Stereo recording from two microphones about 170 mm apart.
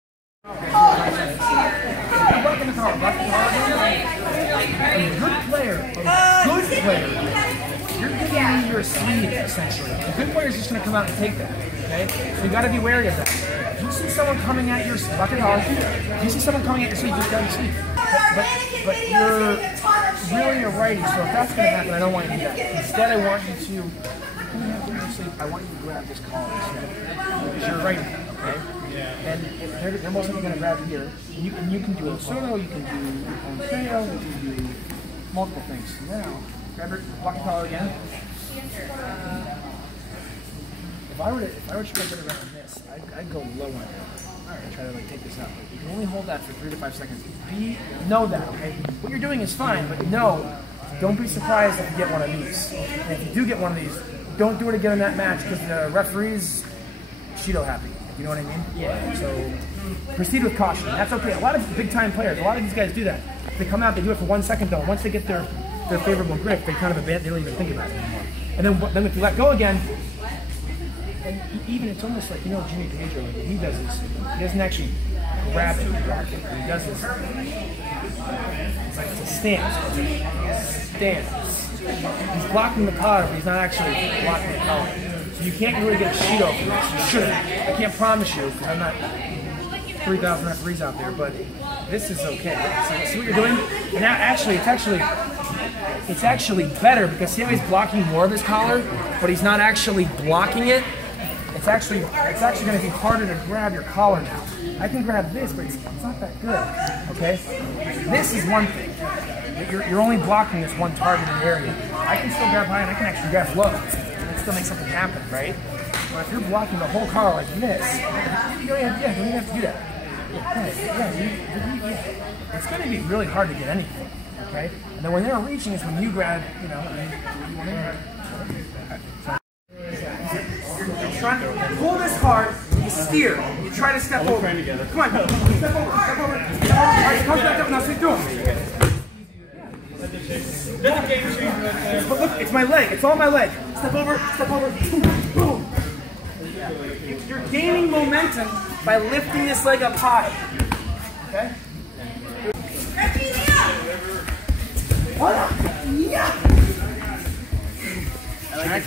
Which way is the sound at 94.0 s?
5° right (ahead or behind).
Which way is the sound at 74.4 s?
15° right (ahead or behind).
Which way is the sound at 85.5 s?
10° right (ahead or behind).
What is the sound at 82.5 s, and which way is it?
Speech, 15° right (ahead or behind).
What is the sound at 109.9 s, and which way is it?
Speech, 5° right (ahead or behind).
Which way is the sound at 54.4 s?
10° right (ahead or behind).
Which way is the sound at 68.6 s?
20° right (ahead or behind).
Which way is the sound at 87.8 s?
15° right (ahead or behind).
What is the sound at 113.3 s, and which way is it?
Speech, 20° right (ahead or behind).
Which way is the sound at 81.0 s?
15° right (ahead or behind).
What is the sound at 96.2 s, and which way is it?
Speech, centre (ahead or behind).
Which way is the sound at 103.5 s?
5° right (ahead or behind).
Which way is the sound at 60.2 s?
10° right (ahead or behind).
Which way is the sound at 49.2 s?
10° right (ahead or behind).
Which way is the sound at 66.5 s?
5° right (ahead or behind).